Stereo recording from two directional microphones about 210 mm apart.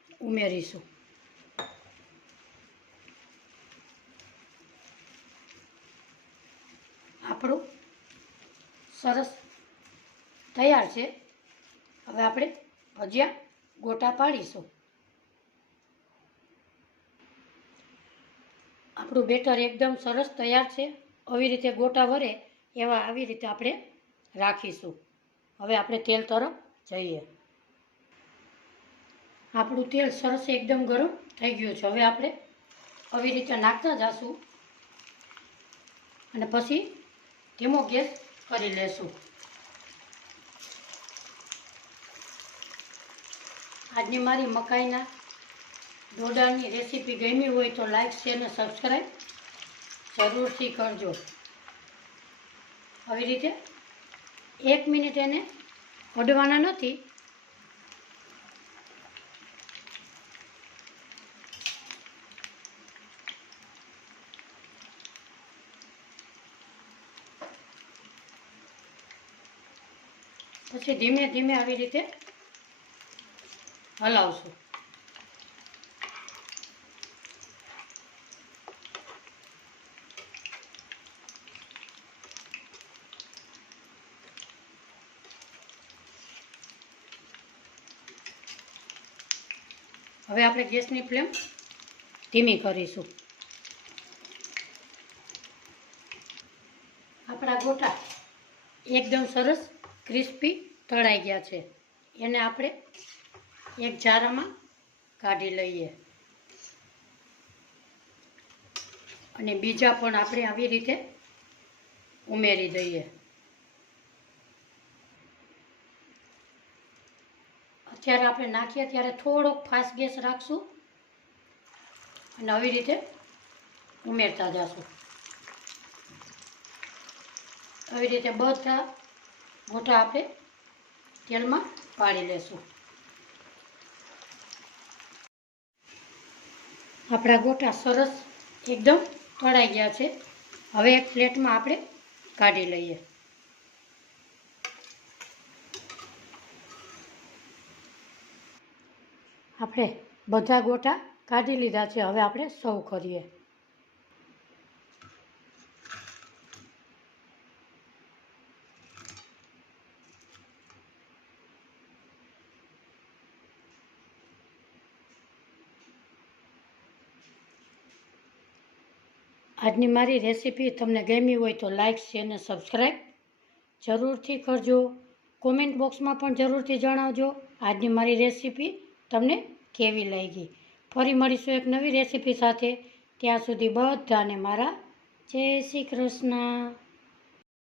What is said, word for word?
ઉમેરીશું. આપણું સરસ તૈયાર છે. હવે આપણે ભજીયા ગોટા પાડીશું. આપણું બેટર એકદમ સરસ તૈયાર છે. આવી રીતે ગોટા વરે એવા આવી રીતે આપણે રાખીશું. હવે આપણે તેલ તરફ જઈએ. આપણું તેલ સરસ એકદમ ગરમ થઈ ગયું છે. હવે આપણે આવી રીતે નાખતા જઈશું અને પછી ધીમો ગેસ કરી લેશું. આજની મારી મકાઈના ડોડાની રેસીપી ગમી હોય તો લાઈક શેર અને સબસ્ક્રાઈબ જરૂરથી કરજો. આવી રીતે એક મિનિટ એને કઢવાના નથી. પછી ધીમે ધીમે આવી રીતે હલાવશું. હવે આપણે ગેસની ફ્લેમ ધીમી કરીશું. આપણા ગોટા એકદમ સરસ ક્રિસ્પી તળાઈ ગયા છે. એને આપણે એક જારમાં કાઢી લઈએ અને બીજા પણ આપણે આવી રીતે ઉમેરી દઈએ. અત્યારે આપણે નાખીએ ત્યારે થોડોક ફાસ્ટ ગેસ રાખશું અને આવી રીતે ઉમેરતા જશું. આવી રીતે બધા ગોટા આપણે તેલમાં પાડી લેશું. આપણા ગોટા સરસ એકદમ તળાઈ ગયા છે. હવે એક પ્લેટમાં આપણે કાઢી લઈએ. આપણે બધા ગોટા કાઢી લીધા છે. હવે આપણે સર્વ કરીએ. આજની મારી રેસીપી તમને ગમી હોય તો લાઈક શેર અને સબસ્ક્રાઈબ જરૂરથી કરજો. કોમેન્ટ બોક્સમાં પણ જરૂરથી જણાવજો આજની મારી રેસીપી તમને કેવી લાગી. ફરી મળીશું એક નવી રેસીપી સાથે. ત્યાં સુધી બધાને મારા જય શ્રી કૃષ્ણ.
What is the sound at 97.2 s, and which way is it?
Speech, 55° left (ahead or behind).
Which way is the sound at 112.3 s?
55° left (ahead or behind).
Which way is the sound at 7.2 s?
50° left (ahead or behind).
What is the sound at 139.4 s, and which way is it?
Speech, 55° left (ahead or behind).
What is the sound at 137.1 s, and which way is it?
Speech, 40° left (ahead or behind).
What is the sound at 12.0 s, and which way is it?
A woman's voice, 50° left (ahead or behind).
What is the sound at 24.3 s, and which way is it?
A woman's voice, 40° left (ahead or behind).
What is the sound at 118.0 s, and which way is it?
A woman's voice, 55° left (ahead or behind).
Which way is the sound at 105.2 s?
50° left (ahead or behind).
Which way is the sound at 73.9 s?
55° left (ahead or behind).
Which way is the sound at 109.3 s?
55° left (ahead or behind).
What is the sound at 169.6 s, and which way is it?
A woman's voice, 40° left (ahead or behind).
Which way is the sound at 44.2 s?
60° left (ahead or behind).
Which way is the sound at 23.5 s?
40° left (ahead or behind).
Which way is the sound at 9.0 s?
50° left (ahead or behind).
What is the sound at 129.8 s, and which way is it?
A woman's voice, 55° left (ahead or behind).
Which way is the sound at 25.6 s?
25° left (ahead or behind).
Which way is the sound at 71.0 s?
55° left (ahead or behind).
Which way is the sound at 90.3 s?
50° left (ahead or behind).